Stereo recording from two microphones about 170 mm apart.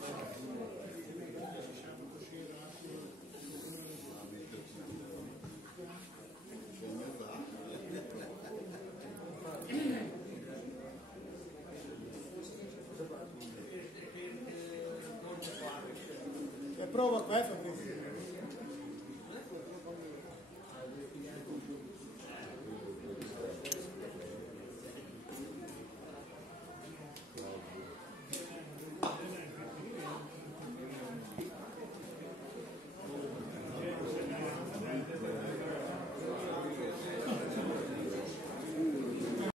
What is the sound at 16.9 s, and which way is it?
A man's voice, 30° left (ahead or behind).